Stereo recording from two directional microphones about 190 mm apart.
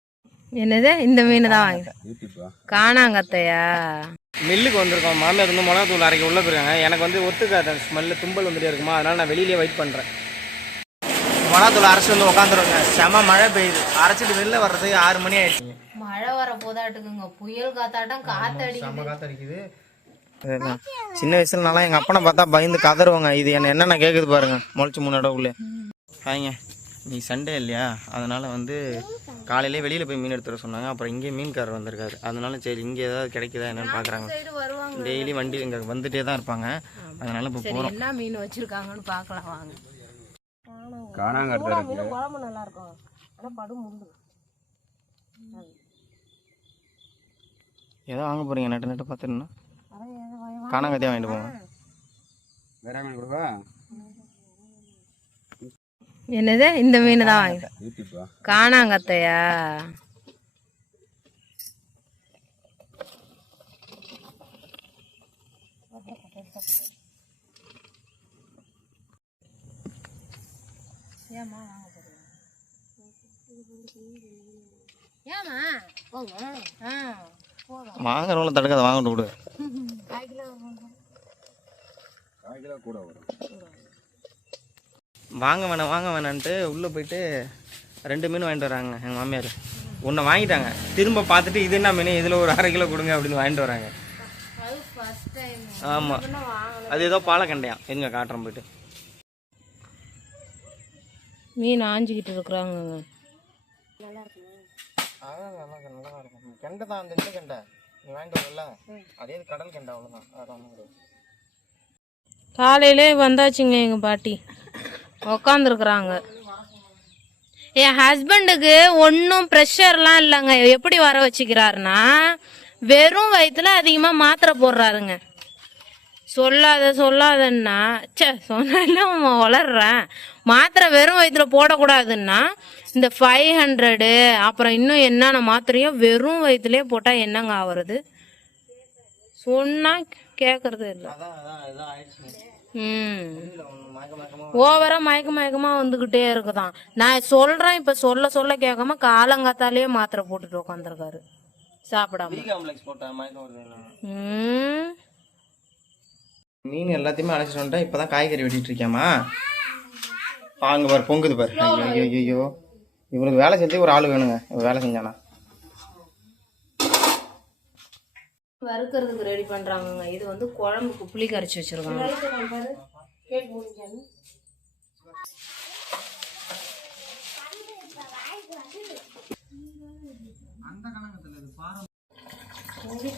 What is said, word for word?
என்னது இந்த மீன் தான் வாங்கி காணாங்கத்தையா மில்லுக்கு வந்திருக்கோம். மாமியார் வந்து மிளகா தூள் அரைக்க உள்ள போயிருக்காங்க. எனக்கு வந்து ஒத்துக்காத ஸ்மெல்லு தும்பல் வந்துட்டே இருக்குமா, அதனால நான் வெளியிலே வெயிட் பண்ணுறேன். மிளகா தூள் அரைச்சி வந்து உட்காந்துருவாங்க. செம மழை பெய்யுது. அரைச்சிட்டு வெளில வர்றதுக்கு ஆறு மணி ஆயிடுச்சுங்க. மழை வர போதாட்டுக்குங்க, புயல் காத்தாட்டம் காத்தடிக்குது, செம காத்தடிக்குது. சின்ன வயசுல நல்லா எங்கள் அப்பனை பார்த்தா பயந்து கதறுவாங்க. இது என்ன என்னென்ன கேட்குது பாருங்க முளைச்சி மூணு இடவுக்குள்ளே. காய்ங்க நீ சண்டே இல்லையா, அதனால வந்து காலையிலே வெளியில் போய் மீன் எடுத்துகிற சொன்னாங்க. அப்புறம் இங்கே மீன்காரர் வந்திருக்காரு, அதனால சரி இங்கே ஏதாவது கிடைக்குதா என்னன்னு பார்க்குறாங்க. டெய்லி வண்டி இங்கே வந்துட்டே தான் இருப்பாங்க, அதனால இப்போ போகிறோம். என்ன மீன் வச்சுருக்காங்கன்னு பார்க்கலாம் வாங்க. காணாங்கத்தை இருக்கு, குழம்பு நல்லா இருக்கும். ஆனால் படு முண்டு ஏதோ வாங்க போகிறீங்க. நட்டு நட்டு பார்த்துருந்தா காணாங்கத்தையாக வாங்கிட்டு போங்க. வேற மீன் கொடுப்பா. என்னது இந்த மீன் தான் வாங்கி காணாங்கத்தையா வாங்குறவங்கள தடுக்காத, வாங்கிட்டு விடு. கூட வரும் வாங்க வேணாம் வாங்க வேணான்ட்டு உள்ளே போயிட்டு ரெண்டு மீன் வாங்கிட்டு வராங்க எங்கள் மாமியார். ஒன்று வாங்கிட்டாங்க, திரும்ப பார்த்துட்டு இது என்ன மீன், இதில் ஒரு அரை கிலோ கொடுங்க அப்படின்னு வாங்கிட்டு வராங்க. ஆமாம், அது ஏதோ பாலக்கண்டையாம். எங்க காட்டுறோம் போயிட்டு. மீன் ஆஞ்சிக்கிட்டு இருக்கிறாங்க. நல்லா இருக்கும், நல்லா இருக்கும். கெண்டை தான், அந்த இந்த கெண்டை நீ வாங்கிட்டு வரல, அதே கடல் கெண்டை, அவ்வளோதான். அதான் காலையிலே வந்தாச்சுங்க எங்கள் பாட்டி, உக்காந்துருக்குறாங்க. என் ஹஸ்பண்டுக்கு ஒன்றும் ப்ரெஷர்லாம் இல்லைங்க. எப்படி வர வச்சுக்கிறாருன்னா வெறும் வயிற்றுல அதிகமாக மாத்திரை போடுறாருங்க. சொல்லாத சொல்லாதன்னா சே சொன்னாலும் வளர்றேன். மாத்திரை வெறும் வயிற்றுல போடக்கூடாதுன்னா இந்த ஃபைவ் ஹண்ட்ரடு அப்புறம் இன்னும் என்னென்ன மாத்திரையும் வெறும் வயிற்றுலேயே போட்டால் என்னங்க ஆகுறது? சொன்னால் கேட்கறது இல்லை. ம் ஓவரா மயக்க மயக்கமா வந்துகிட்டே இருக்குதான். நான் சொல்றேன், இப்ப சொல்ல சொல்ல கேட்காம காலங்காத்தாலேயே மாத்திரை போட்டுட்டு உட்காந்துருக்காரு சாப்பிடாம. ம் மீன் எல்லாத்தையுமே அழைச்சிட்டு வந்துட்டா. இப்பதான் காய்கறி வெட்டிட்டு இருக்காமா. பாங்க பாரு, பொங்குது பாரு. ஐயோ ஐயோ, இவனுக்கு வேலை செஞ்சு ஒரு ஆளு வேணுங்க. வேலை செஞ்சானா வறுக்கிறதுக்கு ரெடி பண்றாங்க. இது வந்து குழம்புக்கு புளி கரைச்சி வச்சிருக்காங்க.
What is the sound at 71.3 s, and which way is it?
Speech, 15° right (ahead or behind).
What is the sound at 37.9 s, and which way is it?
Speech, 25° right (ahead or behind).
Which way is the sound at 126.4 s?
Centre (ahead or behind).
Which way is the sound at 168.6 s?
20° left (ahead or behind).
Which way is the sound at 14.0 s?
Centre (ahead or behind).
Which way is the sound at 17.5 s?
10° right (ahead or behind).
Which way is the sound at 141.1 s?
20° right (ahead or behind).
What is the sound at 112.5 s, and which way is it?
Speech, 5° left (ahead or behind).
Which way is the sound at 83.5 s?
5° left (ahead or behind).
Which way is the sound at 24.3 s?
35° left (ahead or behind).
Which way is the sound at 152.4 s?
25° right (ahead or behind).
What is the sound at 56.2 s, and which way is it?
Speech, 15° right (ahead or behind).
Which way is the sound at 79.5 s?
15° right (ahead or behind).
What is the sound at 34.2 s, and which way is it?
Speech, 15° right (ahead or behind).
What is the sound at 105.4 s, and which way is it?
A man's voice, 5° right (ahead or behind).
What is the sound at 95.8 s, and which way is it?
Speech, centre (ahead or behind).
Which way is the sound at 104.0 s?
30° right (ahead or behind).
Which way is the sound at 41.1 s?
50° right (ahead or behind).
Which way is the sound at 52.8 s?
40° right (ahead or behind).